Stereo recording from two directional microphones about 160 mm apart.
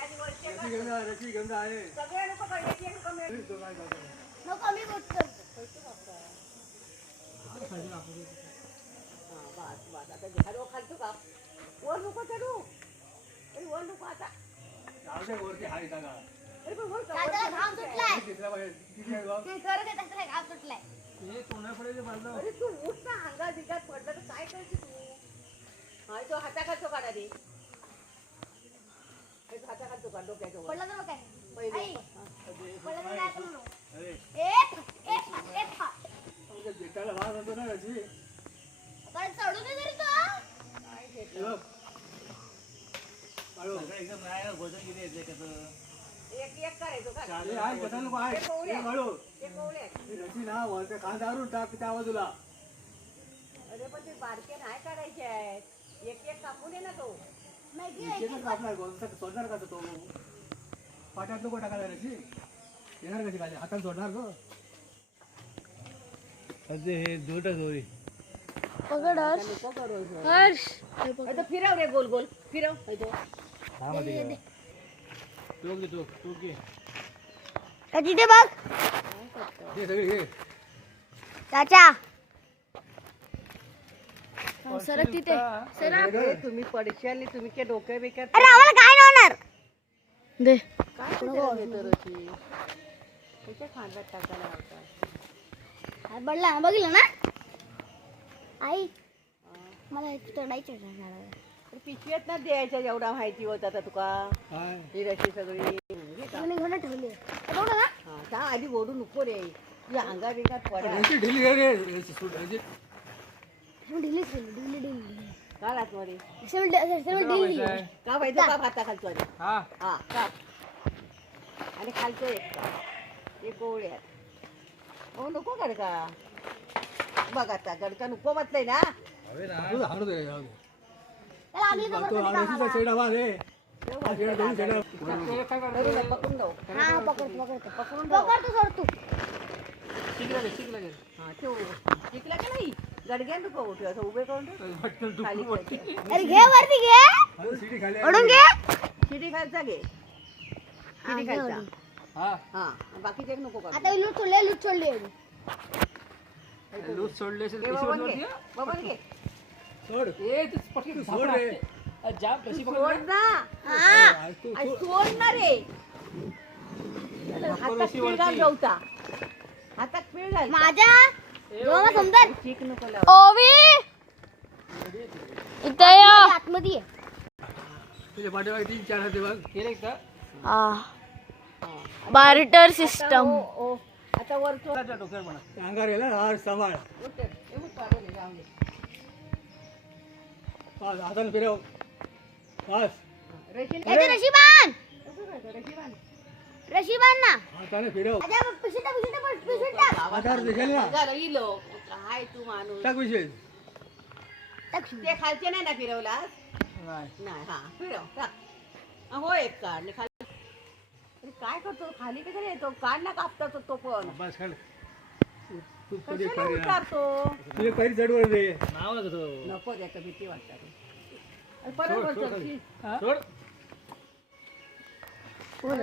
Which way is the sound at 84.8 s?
50° left (ahead or behind).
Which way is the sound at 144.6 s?
25° left (ahead or behind).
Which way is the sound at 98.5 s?
25° right (ahead or behind).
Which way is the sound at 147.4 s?
55° left (ahead or behind).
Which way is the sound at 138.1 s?
45° right (ahead or behind).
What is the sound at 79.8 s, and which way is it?
Speech, 30° left (ahead or behind).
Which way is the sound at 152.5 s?
30° right (ahead or behind).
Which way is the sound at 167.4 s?
20° right (ahead or behind).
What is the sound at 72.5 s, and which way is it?
Speech, 60° right (ahead or behind).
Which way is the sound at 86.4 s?
15° right (ahead or behind).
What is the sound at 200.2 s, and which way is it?
Speech, 50° left (ahead or behind).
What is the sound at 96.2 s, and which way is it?
Speech, 25° right (ahead or behind).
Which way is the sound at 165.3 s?
30° right (ahead or behind).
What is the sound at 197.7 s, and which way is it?
Speech, 50° left (ahead or behind).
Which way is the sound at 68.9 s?
20° left (ahead or behind).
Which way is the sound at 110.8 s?
30° left (ahead or behind).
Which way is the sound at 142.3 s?
45° right (ahead or behind).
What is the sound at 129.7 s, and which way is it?
Speech, 30° left (ahead or behind).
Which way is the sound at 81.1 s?
10° left (ahead or behind).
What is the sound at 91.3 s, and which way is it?
A woman's voice, 15° right (ahead or behind).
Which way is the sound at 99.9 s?
35° right (ahead or behind).